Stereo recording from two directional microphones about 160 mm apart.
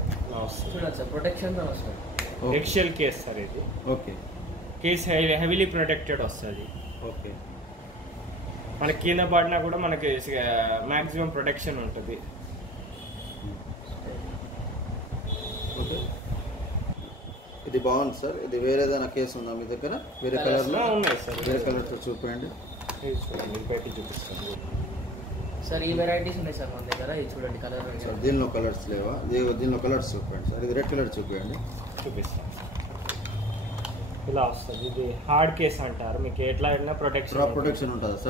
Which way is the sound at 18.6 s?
65° left (ahead or behind).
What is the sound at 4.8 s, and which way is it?
A man's voice, 45° right (ahead or behind).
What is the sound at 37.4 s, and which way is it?
Speech, 60° left (ahead or behind).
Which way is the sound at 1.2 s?
10° right (ahead or behind).